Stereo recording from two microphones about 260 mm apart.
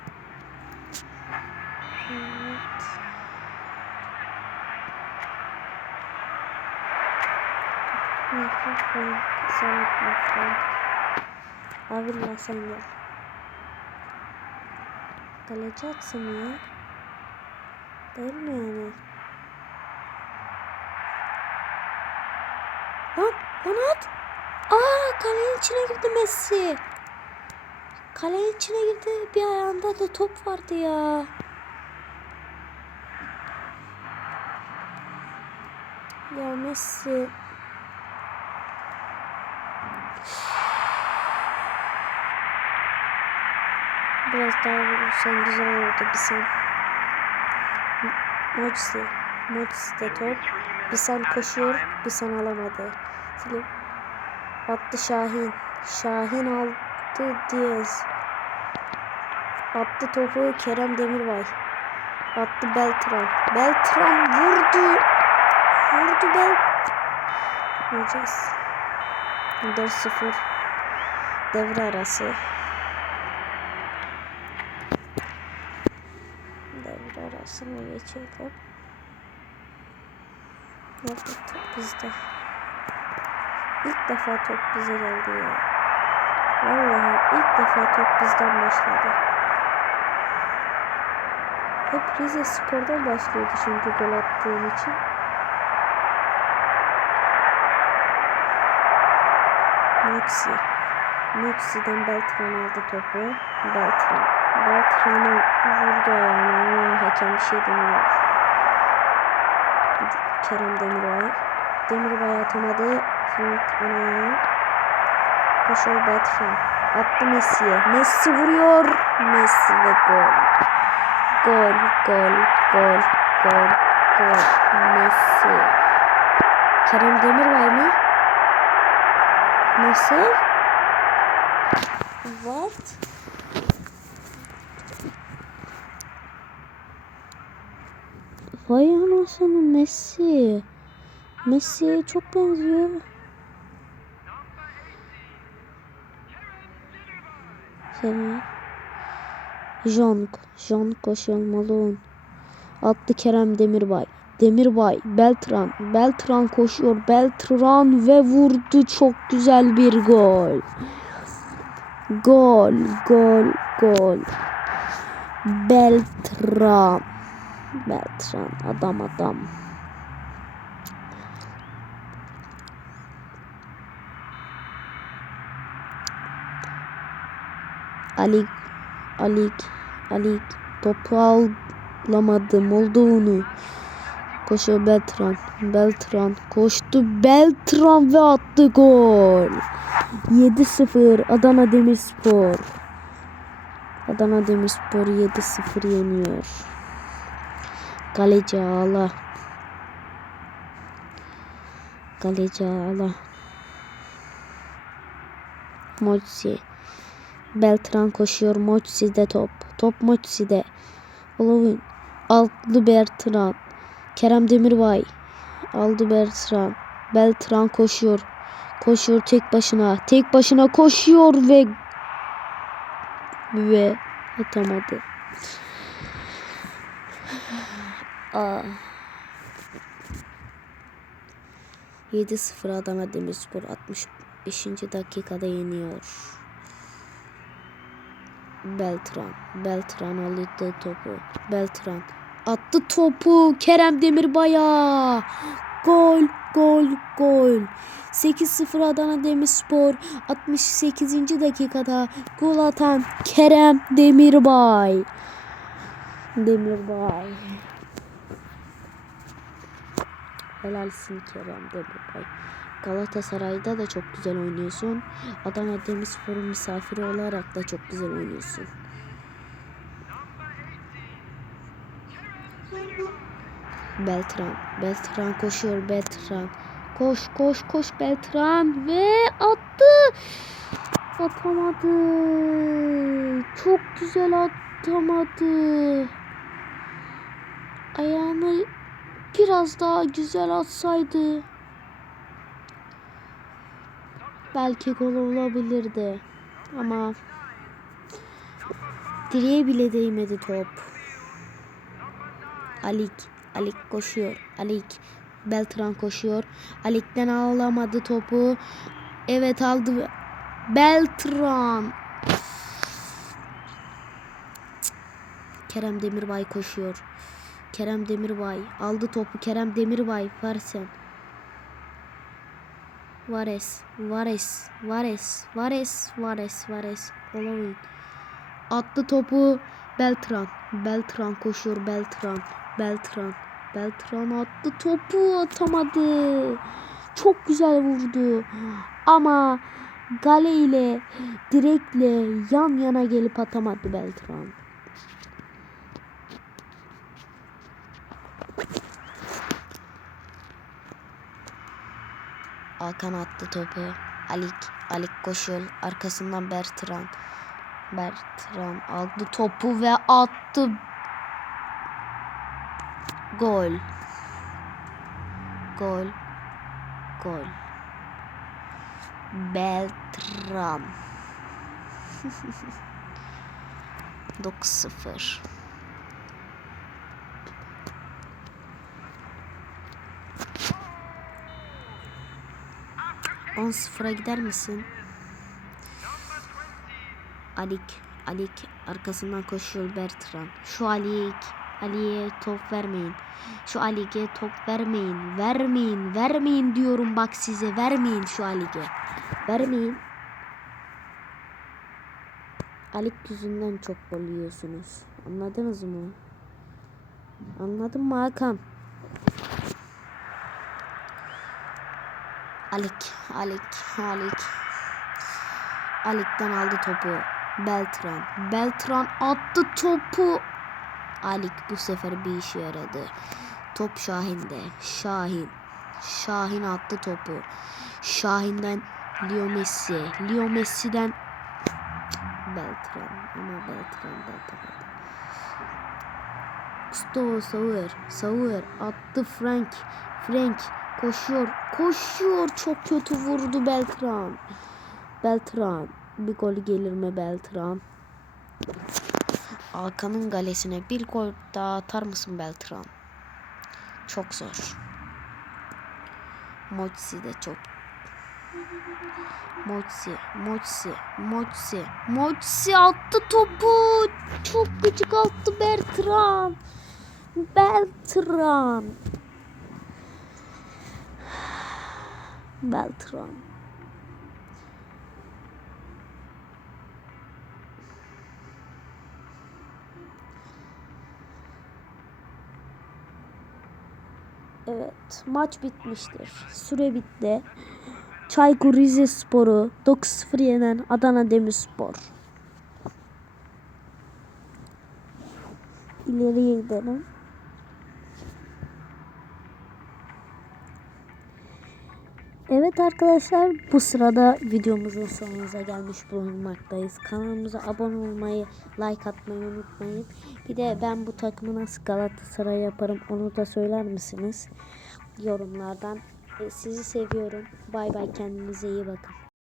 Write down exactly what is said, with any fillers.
Evet. Mikrofon. Sen mikrofon. Abi sen gel. Kalacaksın ya. Değil mi yani? Lan, lan at. Aa, kalenin içine girdi Messi. Kalenin içine girdi. Bir ayağında da top vardı ya. Ya Messi. Biraz daha vurursan güzel olurdu bir sen. Modsi. Modsi de top. Bir sen koşuyor. Bir sen alamadı. Attı Şahin. Şahin aldı Diaz. Attı topu Kerem Demirbay. Attı Beltran. Beltran vurdu. Vurdu Bel. Vuracağız. dört sıfır. Devre arası. Devre arasına geçelim. Nerede top bizde? İlk defa top bize geldi ya. Vallahi ilk defa top bizden başladı. Hep Rize Spor'dan başlıyordu çünkü gol attığım için. Mutsi. Mutsi'den Beltran aldı topu. Beltran. Beltran'ı vurdu ayağına ama hakem bir şey demiyor. Kerem Demirbay. Demirbay atamadı. Frank ana. Koşuyor Beltran. Attı Messi'ye. Messi vuruyor. Messi ve gol. Gol, gol, gol, gol, gol. Messi. Kerem Demirbay mı? Nasıl? What? Vay anasını Messi. Messi'ye çok benziyor. Kerem. Jong. Jong koşuyor Malone. Attı Kerem Demirbay. Demirbay. Beltran. Beltran koşuyor. Beltran ve vurdu. Çok güzel bir gol. Gol. Gol. Gol. Beltran. Beltran. Adam adam. Ali. Ali. Ali. Topu alamadı. Moldova'nı. Koşuyor Beltran. Beltran koştu. Beltran ve attı gol. yedi sıfır Adana Demirspor. Adana Demirspor yedi sıfır yeniyor. Kaleci Ağla. Kaleci Ağla. Motsi. Beltran koşuyor. Motsi'de top. Top Motsi'de. Olovin. Altlı Beltran. Kerem Demirbay. Aldı Beltran. Beltran koşuyor. Koşuyor tek başına. Tek başına koşuyor ve ve atamadı. Aa. yedi sıfır Adana Demirspor altmış beşinci dakikada yeniyor. Beltran. Beltran aldı topu. Beltran attı topu Kerem Demirbay'a. Gol, gol, gol. sekiz sıfır Adana Demirspor. altmış sekizinci dakikada gol atan Kerem Demirbay. Demirbay. Helalsin Kerem Demirbay. Galatasaray'da da çok güzel oynuyorsun. Adana Demirspor'un misafiri olarak da çok güzel oynuyorsun. Beltran. Beltran koşuyor. Beltran. Koş koş koş Beltran. Ve attı. Atamadı. Çok güzel atamadı. Ayağını biraz daha güzel atsaydı belki gol olabilirdi. Ama direğe bile değmedi top. Alik. Alik koşuyor. Alik. Beltran koşuyor. Alik'ten alamadı topu. Evet aldı. Beltran. Kerem Demirbay koşuyor. Kerem Demirbay aldı topu. Kerem Demirbay. Varsen. Vares. Vares. Vares. Vares. Vares. Vares. Olamayın. Attı topu. Beltran. Beltran koşuyor. Beltran. Beltran. Beltran attı topu. Atamadı. Çok güzel vurdu. Ama gale ile direkle yan yana gelip atamadı Beltran. Hakan attı topu. Alik. Alik koşuyor. Arkasından Bertrand. Bertrand aldı topu ve attı. Gol. Gol. Gol. Beltran. dokuz sıfır. on sıfıra gider misin? Alik. Alik arkasından koşuyor Bertrand. Şu Alik. Ali'ye top vermeyin. Şu Ali'ye top vermeyin. Vermeyin. Vermeyin diyorum bak size. Vermeyin şu Ali'ye. Vermeyin. Alik yüzünden çok gol yiyorsunuz. Anladınız mı? Anladın mı Hakan? Alik. Alik. Alik. Alik'ten aldı topu. Beltran. Beltran attı topu. Alik bu sefer bir işe yaradı. Top Şahin'de. Şahin. Şahin attı topu. Şahin'den Leo Messi. Leo Messi'den Beltran. Ama Beltran da atamadı. Gustavo Sauer. Sauer attı Frank. Frank koşuyor. Koşuyor. Çok kötü vurdu Beltran. Beltran. Bir gol gelir mi Beltran? Hakan'ın galesine bir gol daha atar mısın Beltran? Çok zor. Moçsi de çok. Moçsi, Moçsi, Moçsi, Moçsi attı topu. Çok gıcık attı Bertrand. Beltran. Beltran. Evet, maç bitmiştir. Süre bitti. Çaykur Rizespor'u dokuz sıfır yenen Adana Demirspor. İleriye gidelim. Evet arkadaşlar, bu sırada videomuzun sonuna gelmiş bulunmaktayız. Kanalımıza abone olmayı, like atmayı unutmayın. Bir de ben bu takımı nasıl Galatasaray yaparım onu da söyler misiniz? Yorumlardan. Sizi seviyorum. Bay bay, kendinize iyi bakın.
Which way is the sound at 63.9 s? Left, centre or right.
Centre.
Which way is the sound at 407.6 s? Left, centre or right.
Centre.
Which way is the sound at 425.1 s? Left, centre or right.
Centre.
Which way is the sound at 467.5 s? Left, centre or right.
Centre.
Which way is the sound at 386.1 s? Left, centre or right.
Centre.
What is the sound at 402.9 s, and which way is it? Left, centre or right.
Speech, centre.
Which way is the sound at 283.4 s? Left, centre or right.
Centre.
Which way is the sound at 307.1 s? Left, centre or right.
Centre.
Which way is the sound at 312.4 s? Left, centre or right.
Centre.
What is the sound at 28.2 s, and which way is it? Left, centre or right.
Child singing, centre.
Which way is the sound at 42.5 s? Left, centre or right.
Left.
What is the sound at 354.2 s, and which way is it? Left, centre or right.
Speech, centre.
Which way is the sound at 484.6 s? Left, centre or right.
Centre.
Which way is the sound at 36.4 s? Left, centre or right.
Centre.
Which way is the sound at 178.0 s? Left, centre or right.
Centre.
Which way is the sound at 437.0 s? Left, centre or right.
Centre.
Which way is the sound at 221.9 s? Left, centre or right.
Left.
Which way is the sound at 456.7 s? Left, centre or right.
Centre.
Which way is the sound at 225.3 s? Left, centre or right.
Centre.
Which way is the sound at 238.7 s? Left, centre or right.
Centre.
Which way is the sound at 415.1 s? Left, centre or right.
Centre.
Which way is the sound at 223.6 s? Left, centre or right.
Centre.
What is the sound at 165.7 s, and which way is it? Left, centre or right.
Speech, centre.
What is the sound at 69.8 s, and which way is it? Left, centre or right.
Speech, centre.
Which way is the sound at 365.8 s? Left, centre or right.
Centre.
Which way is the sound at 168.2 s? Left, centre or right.
Centre.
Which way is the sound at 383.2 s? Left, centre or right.
Centre.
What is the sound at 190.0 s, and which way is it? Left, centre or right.
Speech, centre.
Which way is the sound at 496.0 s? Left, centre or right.
Centre.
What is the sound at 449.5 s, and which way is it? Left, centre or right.
Speech, centre.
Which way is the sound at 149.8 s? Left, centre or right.
Centre.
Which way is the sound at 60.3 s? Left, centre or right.
Centre.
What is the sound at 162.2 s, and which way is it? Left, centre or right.
Speech, centre.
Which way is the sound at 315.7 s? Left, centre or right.
Centre.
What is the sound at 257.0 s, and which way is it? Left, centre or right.
Speech, centre.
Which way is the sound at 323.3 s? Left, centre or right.
Centre.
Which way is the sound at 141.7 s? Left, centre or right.
Centre.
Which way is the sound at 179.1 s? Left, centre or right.
Centre.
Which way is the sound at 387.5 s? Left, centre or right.
Centre.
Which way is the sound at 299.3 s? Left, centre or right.
Centre.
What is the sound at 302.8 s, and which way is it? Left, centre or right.
Speech, centre.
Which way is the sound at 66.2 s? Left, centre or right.
Centre.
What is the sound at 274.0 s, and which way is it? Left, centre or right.
Speech, centre.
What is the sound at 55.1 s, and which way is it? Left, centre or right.
Speech, centre.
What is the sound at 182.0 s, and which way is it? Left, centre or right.
Speech, centre.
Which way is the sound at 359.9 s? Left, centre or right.
Centre.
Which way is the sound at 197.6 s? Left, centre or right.
Centre.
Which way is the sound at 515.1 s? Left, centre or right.
Centre.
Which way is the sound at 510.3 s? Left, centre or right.
Centre.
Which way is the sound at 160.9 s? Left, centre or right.
Centre.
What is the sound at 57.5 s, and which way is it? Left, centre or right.
Speech, centre.